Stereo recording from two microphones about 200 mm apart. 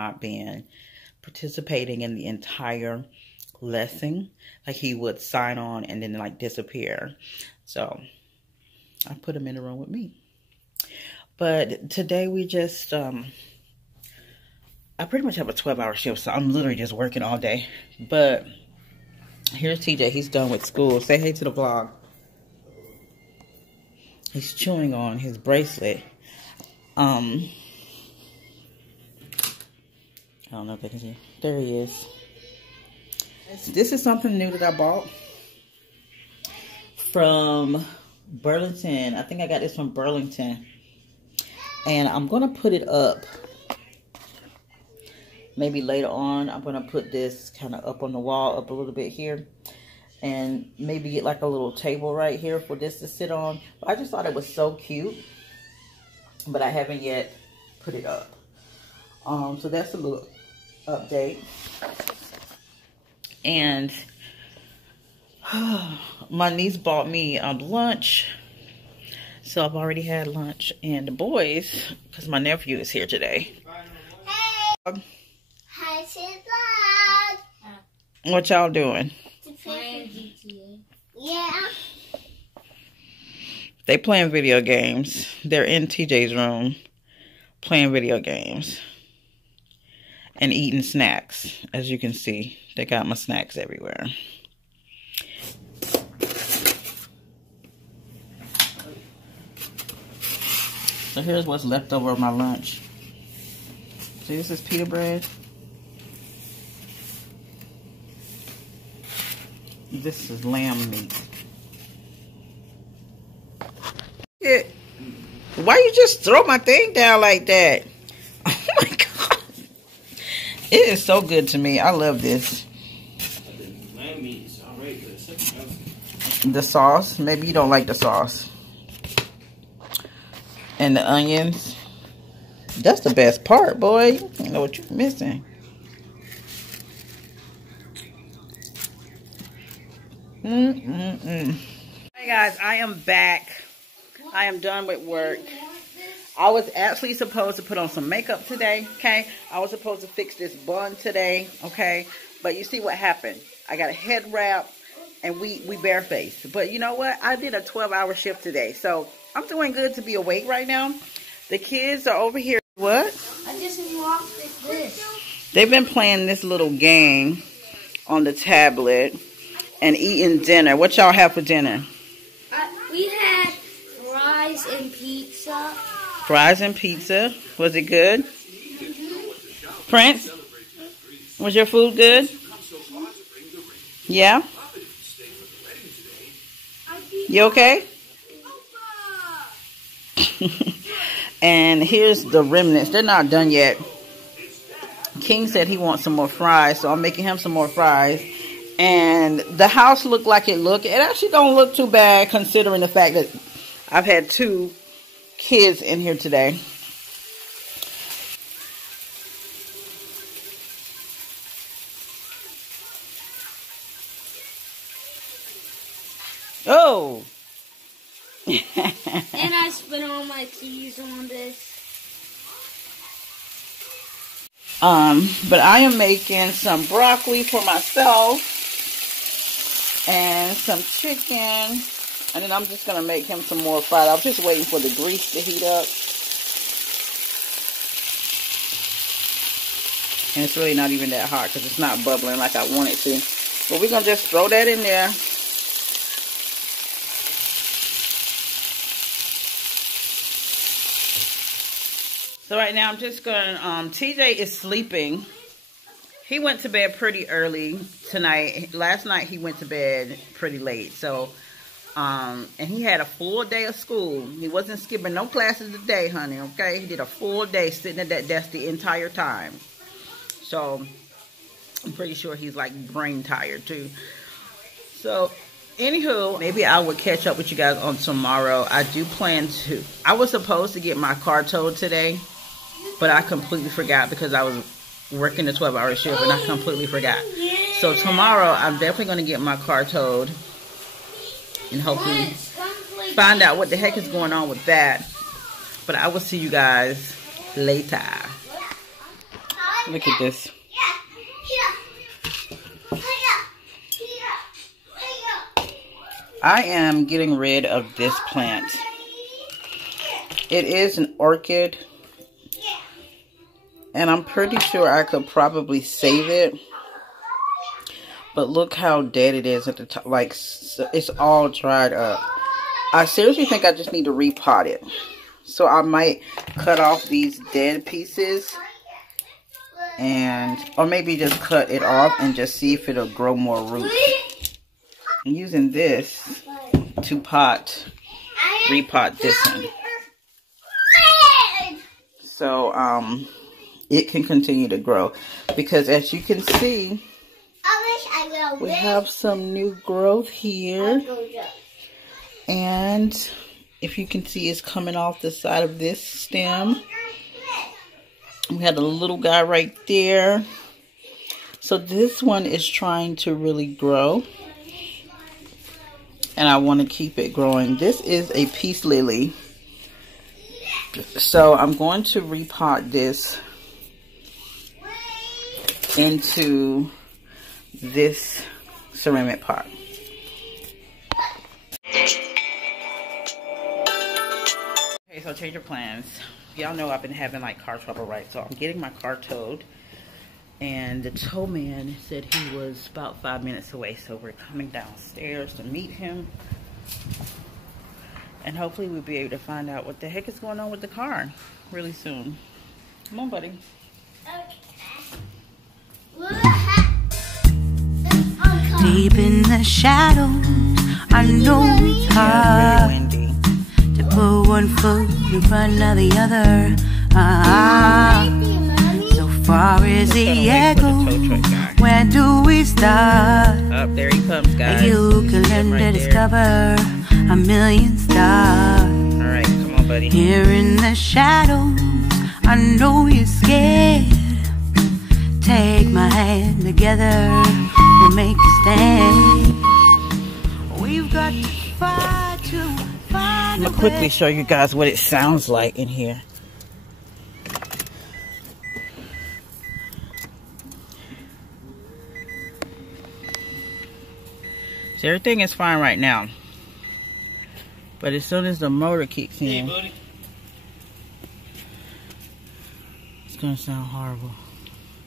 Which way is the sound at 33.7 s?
50° left (ahead or behind).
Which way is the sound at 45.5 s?
5° right (ahead or behind).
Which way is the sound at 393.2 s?
15° right (ahead or behind).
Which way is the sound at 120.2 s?
Centre (ahead or behind).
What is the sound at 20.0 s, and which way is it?
Speech, 20° left (ahead or behind).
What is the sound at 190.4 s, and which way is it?
Speech, 10° right (ahead or behind).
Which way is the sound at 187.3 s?
10° right (ahead or behind).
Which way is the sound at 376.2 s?
10° right (ahead or behind).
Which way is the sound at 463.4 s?
30° right (ahead or behind).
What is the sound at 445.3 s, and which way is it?
Speech, 25° left (ahead or behind).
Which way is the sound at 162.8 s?
5° right (ahead or behind).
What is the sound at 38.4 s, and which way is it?
Speech, 40° left (ahead or behind).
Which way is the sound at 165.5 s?
10° right (ahead or behind).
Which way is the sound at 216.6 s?
5° right (ahead or behind).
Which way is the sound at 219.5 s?
30° right (ahead or behind).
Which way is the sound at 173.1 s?
55° right (ahead or behind).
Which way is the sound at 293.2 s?
15° right (ahead or behind).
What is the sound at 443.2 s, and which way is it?
Music, 15° right (ahead or behind).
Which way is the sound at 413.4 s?
Centre (ahead or behind).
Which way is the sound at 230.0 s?
10° right (ahead or behind).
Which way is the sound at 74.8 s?
5° right (ahead or behind).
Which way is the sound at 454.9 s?
5° right (ahead or behind).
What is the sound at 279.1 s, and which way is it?
Speech, 15° right (ahead or behind).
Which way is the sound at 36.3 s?
40° left (ahead or behind).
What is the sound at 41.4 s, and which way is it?
Speech, 30° left (ahead or behind).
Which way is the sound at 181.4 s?
5° right (ahead or behind).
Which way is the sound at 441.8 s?
Centre (ahead or behind).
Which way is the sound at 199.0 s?
15° right (ahead or behind).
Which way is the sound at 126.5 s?
10° right (ahead or behind).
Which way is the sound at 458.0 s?
10° right (ahead or behind).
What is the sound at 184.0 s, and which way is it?
Speech, 10° right (ahead or behind).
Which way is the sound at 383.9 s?
75° left (ahead or behind).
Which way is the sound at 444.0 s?
15° right (ahead or behind).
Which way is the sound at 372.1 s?
20° right (ahead or behind).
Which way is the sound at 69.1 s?
10° right (ahead or behind).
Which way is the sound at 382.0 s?
75° left (ahead or behind).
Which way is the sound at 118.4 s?
10° right (ahead or behind).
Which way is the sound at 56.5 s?
15° left (ahead or behind).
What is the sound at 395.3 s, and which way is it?
Speech, 15° right (ahead or behind).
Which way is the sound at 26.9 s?
50° left (ahead or behind).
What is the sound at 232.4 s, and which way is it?
Frying, 20° right (ahead or behind).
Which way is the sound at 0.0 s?
10° right (ahead or behind).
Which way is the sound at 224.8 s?
25° right (ahead or behind).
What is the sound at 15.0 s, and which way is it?
Speech, 15° right (ahead or behind).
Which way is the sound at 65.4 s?
15° right (ahead or behind).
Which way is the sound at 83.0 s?
5° right (ahead or behind).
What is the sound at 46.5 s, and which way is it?
Speech, 5° right (ahead or behind).